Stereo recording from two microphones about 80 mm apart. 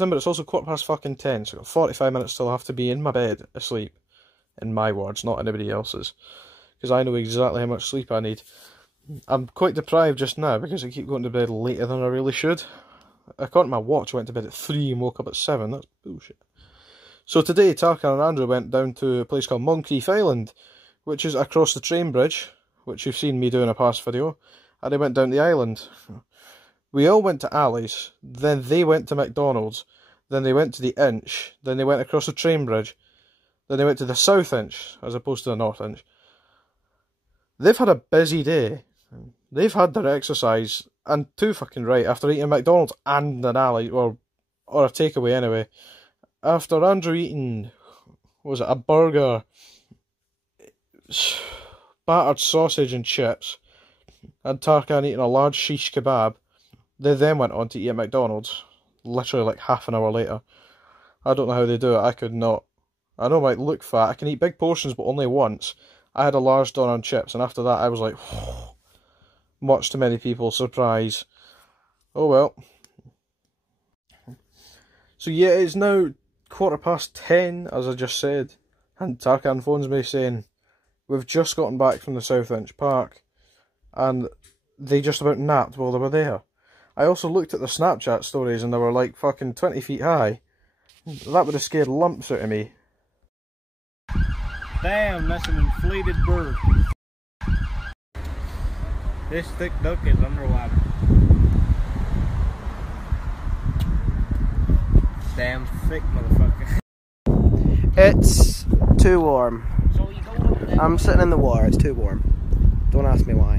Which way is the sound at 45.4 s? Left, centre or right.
Right.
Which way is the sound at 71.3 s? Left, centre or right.
Right.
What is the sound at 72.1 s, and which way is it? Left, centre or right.
Speech, right.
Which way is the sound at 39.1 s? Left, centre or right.
Right.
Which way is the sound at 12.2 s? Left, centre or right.
Centre.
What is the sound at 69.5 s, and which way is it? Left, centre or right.
Speech, right.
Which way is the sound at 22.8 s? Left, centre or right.
Right.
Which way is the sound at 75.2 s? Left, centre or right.
Right.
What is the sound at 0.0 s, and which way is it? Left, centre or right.
Speech, right.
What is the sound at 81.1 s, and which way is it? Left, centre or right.
Speech, right.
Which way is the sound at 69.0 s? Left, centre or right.
Right.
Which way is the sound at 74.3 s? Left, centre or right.
Right.